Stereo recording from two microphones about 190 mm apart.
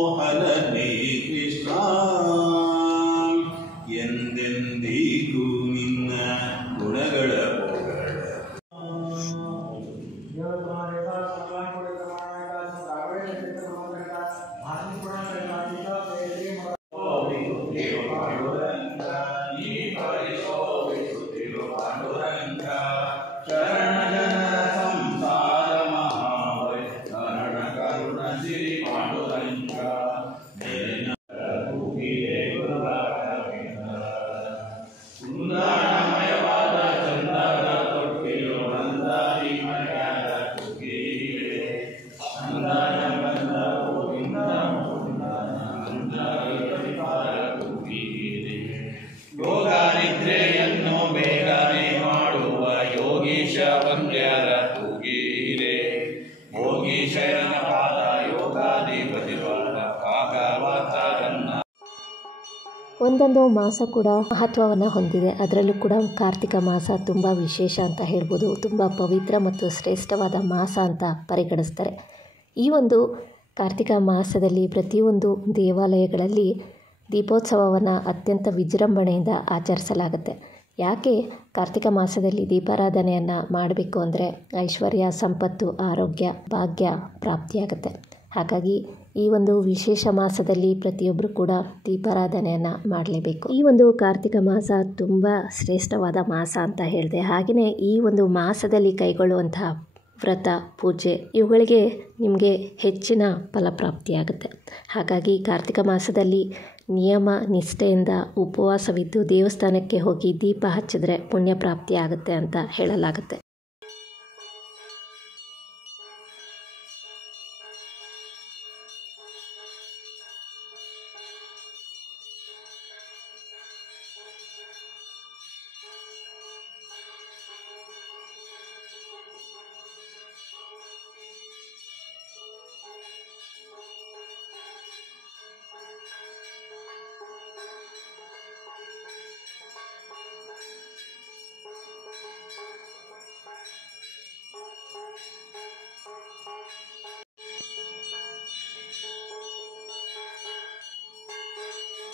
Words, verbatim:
ಹರೇ ಕೃಷ್ಣ ಎಂದೆಂದಿಗೂ ನಿನ್ನ ಗುಣಗಳ ಒಂದೊಂದು ಮಾಸ ಕೂಡ ಮಹತ್ವವನ್ನು ಹೊಂದಿದೆ. ಅದರಲ್ಲೂ ಕೂಡ ಕಾರ್ತಿಕ ಮಾಸ ತುಂಬ ವಿಶೇಷ ಅಂತ ಹೇಳ್ಬೋದು. ತುಂಬ ಪವಿತ್ರ ಮತ್ತು ಶ್ರೇಷ್ಠವಾದ ಮಾಸ ಅಂತ ಪರಿಗಣಿಸ್ತಾರೆ. ಈ ಒಂದು ಕಾರ್ತಿಕ ಮಾಸದಲ್ಲಿ ಪ್ರತಿಯೊಂದು ದೇವಾಲಯಗಳಲ್ಲಿ ದೀಪೋತ್ಸವವನ್ನು ಅತ್ಯಂತ ವಿಜೃಂಭಣೆಯಿಂದ ಆಚರಿಸಲಾಗುತ್ತೆ. ಯಾಕೆ ಕಾರ್ತಿಕ ಮಾಸದಲ್ಲಿ ದೀಪಾರಾಧನೆಯನ್ನು ಮಾಡಬೇಕು ಅಂದರೆ ಐಶ್ವರ್ಯ, ಸಂಪತ್ತು, ಆರೋಗ್ಯ, ಭಾಗ್ಯ ಪ್ರಾಪ್ತಿಯಾಗುತ್ತೆ. ಹಾಗಾಗಿ ಈ ಒಂದು ವಿಶೇಷ ಮಾಸದಲ್ಲಿ ಪ್ರತಿಯೊಬ್ಬರು ಕೂಡ ದೀಪಾರಾಧನೆಯನ್ನು ಮಾಡಲೇಬೇಕು. ಈ ಒಂದು ಕಾರ್ತಿಕ ಮಾಸ ತುಂಬ ಶ್ರೇಷ್ಠವಾದ ಮಾಸ ಅಂತ ಹೇಳಿದೆ. ಹಾಗೆಯೇ ಈ ಒಂದು ಮಾಸದಲ್ಲಿ ಕೈಗೊಳ್ಳುವಂತಹ ವ್ರತ, ಪೂಜೆ ಇವುಗಳಿಗೆ ನಿಮಗೆ ಹೆಚ್ಚಿನ ಫಲಪ್ರಾಪ್ತಿಯಾಗುತ್ತೆ. ಹಾಗಾಗಿ ಕಾರ್ತಿಕ ಮಾಸದಲ್ಲಿ ನಿಯಮ ನಿಷ್ಠೆಯಿಂದ ಉಪವಾಸವಿದ್ದು ದೇವಸ್ಥಾನಕ್ಕೆ ಹೋಗಿ ದೀಪ ಹಚ್ಚಿದ್ರೆ ಪುಣ್ಯ ಪ್ರಾಪ್ತಿ ಆಗುತ್ತೆ ಅಂತ ಹೇಳಲಾಗುತ್ತೆ.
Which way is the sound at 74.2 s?
20° left (ahead or behind).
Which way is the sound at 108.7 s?
20° left (ahead or behind).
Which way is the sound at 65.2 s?
25° left (ahead or behind).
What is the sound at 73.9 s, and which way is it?
A woman's voice, 45° left (ahead or behind).